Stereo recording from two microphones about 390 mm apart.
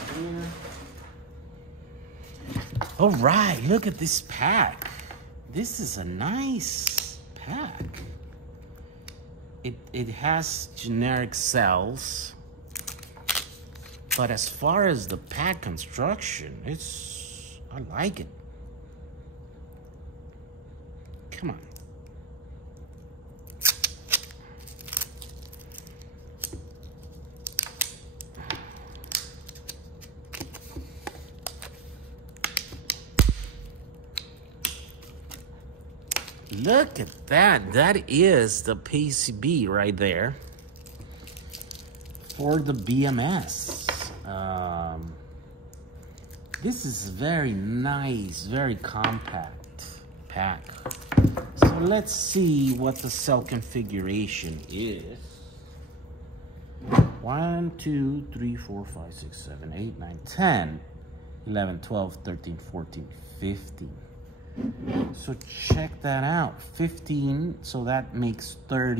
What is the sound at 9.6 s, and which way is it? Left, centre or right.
Speech, centre.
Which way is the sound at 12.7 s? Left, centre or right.
Centre.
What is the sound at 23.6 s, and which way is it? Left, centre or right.
Scissors, centre.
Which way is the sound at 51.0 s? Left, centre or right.
Centre.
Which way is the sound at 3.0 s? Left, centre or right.
Centre.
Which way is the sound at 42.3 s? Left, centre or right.
Centre.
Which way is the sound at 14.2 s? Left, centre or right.
Centre.